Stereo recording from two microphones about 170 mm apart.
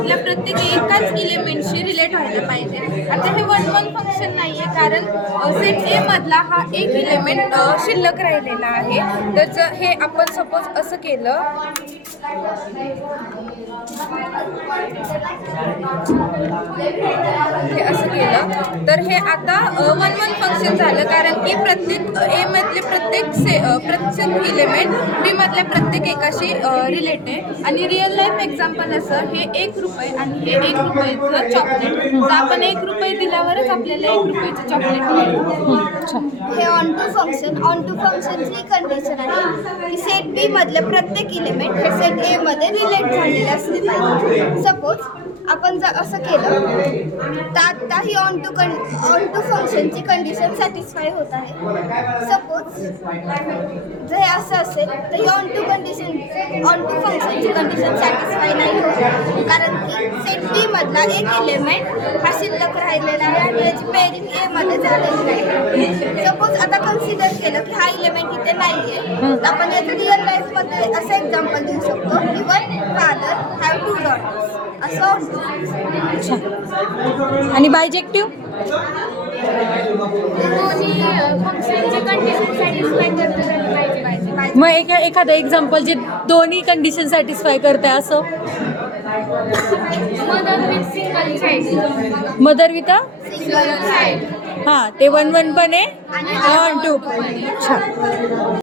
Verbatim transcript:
आपल्या प्रत्येक एकाच इलेमेंटशी रिलेट व्हायला पाहिजे. आता हे वन वन फंक्शन नाही आहे, कारण सेट ए मधला हा एक इलेमेंट शिल्लक राहिलेला आहे. तर जर हे आपण सपोज असं केलं, हे असं केलं तर हे आता वन वन फंक्शन झालं, कारण की प्रत्येक ए मधले प्रत्येक से प्रत्येक इलेमेंट बी मधल्या प्रत्येक एकाशी रिलेट आहे. आणि रिअल लाईफ एक्झाम्पल असं, हे एक रुपये आणि हे एक रुपयाचं चॉकलेट, तर आपण एक रुपये दिल्यावरच आपल्याला एक रुपयाचं चॉकलेट मिळेल. हे on to function on to फंक्शनची कंडिशन आहे की सेट बी मधले प्रत्येक इलेमेंट हे सेट ए मध्ये रिलेट झालेले असले पाहिजे. सपोज आपण जर असं केलं तर आता ही ऑन टू कं ऑन टू फंक्शनची कंडिशन सॅटिस्फाय होत आहे. सपोज जर हे असं असेल तर ही on to condition on to फंक्शनची कंडिशन सॅटिस्फाय नाही होत, कारण की सेट बी मधला एक इलेमेंट हा शिल्लक राहिलेला आहे आणि याची पेअरिंग ए मध्ये झालेली आहे. सपोज आता कन्सिडर केलं की हा इलेमेंट इथे नाही आहे, तर आपण याचं रिअल लाईफमध्ये असं एक्झाम्पल देऊ शकतो की one father have two daughters असं. आणि बायजेक्टिव्ह फंक्शनची कंडिशन सॅटिस्फाय करते. मग एका एखादं एक्झाम्पल जे दोन्ही कंडिशन सॅटिस्फाय करते असं. Mother with single child mother with a single child हां, ते वन वन पण आहे आणि ऑन टू पण. अच्छा.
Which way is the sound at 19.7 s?
70° left (ahead or behind).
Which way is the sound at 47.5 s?
50° left (ahead or behind).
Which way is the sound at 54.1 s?
25° left (ahead or behind).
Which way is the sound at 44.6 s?
30° left (ahead or behind).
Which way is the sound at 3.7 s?
30° left (ahead or behind).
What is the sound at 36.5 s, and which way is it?
Speech, 25° left (ahead or behind).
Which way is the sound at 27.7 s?
35° left (ahead or behind).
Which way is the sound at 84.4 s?
20° left (ahead or behind).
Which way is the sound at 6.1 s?
45° left (ahead or behind).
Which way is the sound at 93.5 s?
20° left (ahead or behind).